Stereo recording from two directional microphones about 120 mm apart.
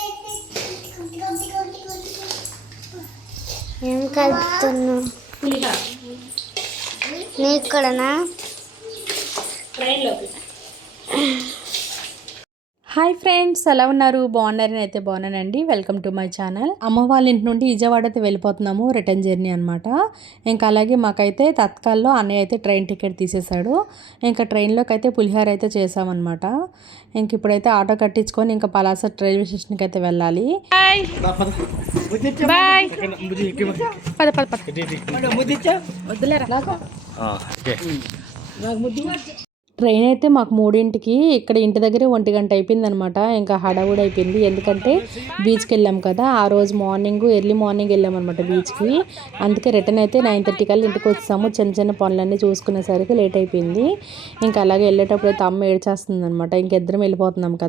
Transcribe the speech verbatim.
ఏం కలుపుతున్నావు? నీ ఇక్కడనా? Hi friends, ఎలా ఉన్నారు? బాగున్నారని అయితే బాగున్నానండి. Welcome to my channel. అమ్మ వాళ్ళ ఇంటి నుండి విజయవాడ అయితే వెళ్ళిపోతున్నాము, రిటర్న్ జర్నీ అనమాట. ఇంకా అలాగే మాకైతే తత్కాల్లో అన్నయ్య అయితే ట్రైన్ టికెట్ తీసేశాడు. ఇంకా ట్రైన్లోకి అయితే పులిహోర అయితే చేసామన్నమాట. ఇంక ఇప్పుడైతే ఆటో కట్టించుకొని ఇంకా పలాస రైల్వే స్టేషన్కి అయితే వెళ్ళాలి. ట్రైన్ అయితే మాకు మూడింటికి, ఇక్కడ ఇంటి దగ్గరే ఒంటి గంట అయిపోయింది అనమాట. ఇంకా హడావుడి అయిపోయింది, ఎందుకంటే బీచ్కి వెళ్ళాం కదా ఆ రోజు మార్నింగ్, ఎర్లీ మార్నింగ్ వెళ్ళాం అనమాట బీచ్కి. అందుకే రిటర్న్ అయితే నైన్ థర్టీ కల్లా ఇంటికి వచ్చాము. చిన్న చిన్న పనులన్నీ చూసుకునేసరికి లేట్ అయిపోయింది. ఇంకా అలాగే వెళ్ళేటప్పుడు అయితే అమ్మ ఏడ్చేస్తుంది అనమాట. ఇంకిద్దరం వెళ్ళిపోతున్నాం కదా.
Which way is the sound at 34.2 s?
25° left (ahead or behind).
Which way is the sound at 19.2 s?
45° right (ahead or behind).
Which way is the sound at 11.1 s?
Centre (ahead or behind).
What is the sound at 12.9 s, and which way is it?
A woman's voice, 40° right (ahead or behind).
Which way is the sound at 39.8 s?
50° right (ahead or behind).